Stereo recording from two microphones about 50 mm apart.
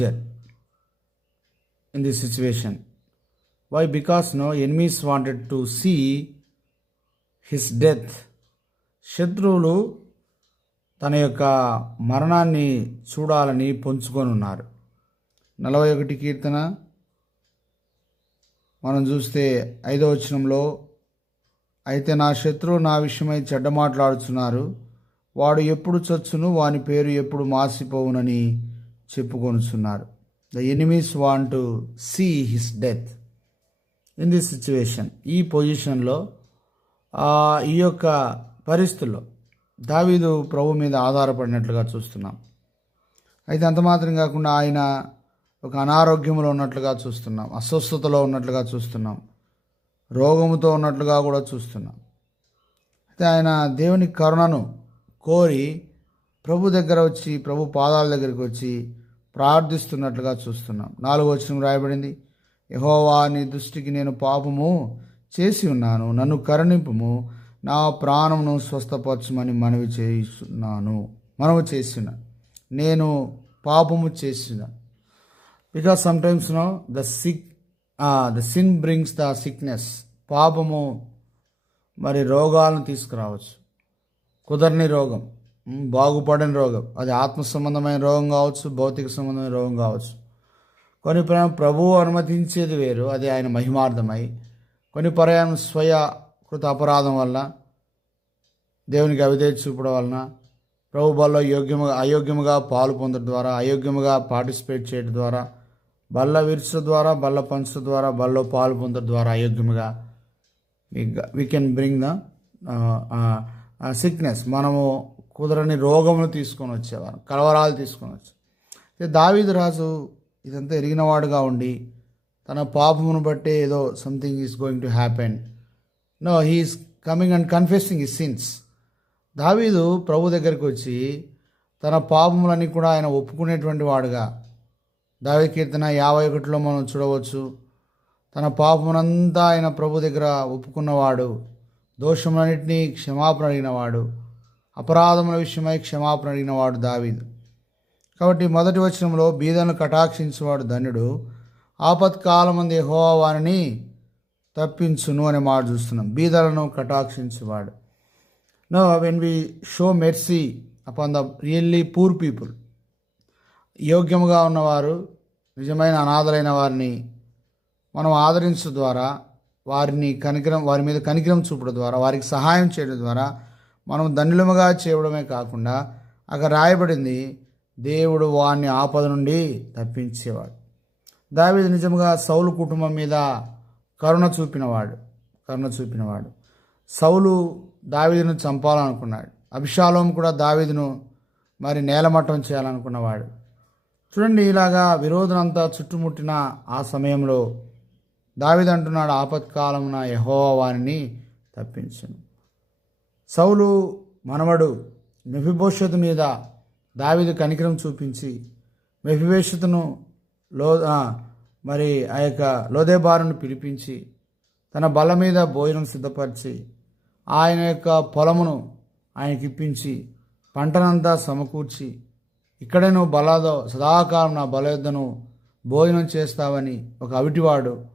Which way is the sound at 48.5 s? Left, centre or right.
Centre.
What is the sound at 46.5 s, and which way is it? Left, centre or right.
A man's voice, centre.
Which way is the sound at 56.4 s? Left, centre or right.
Centre.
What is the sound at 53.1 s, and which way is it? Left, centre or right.
Speech, centre.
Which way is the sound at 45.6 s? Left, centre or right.
Centre.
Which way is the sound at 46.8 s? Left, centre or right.
Centre.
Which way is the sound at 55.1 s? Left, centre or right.
Centre.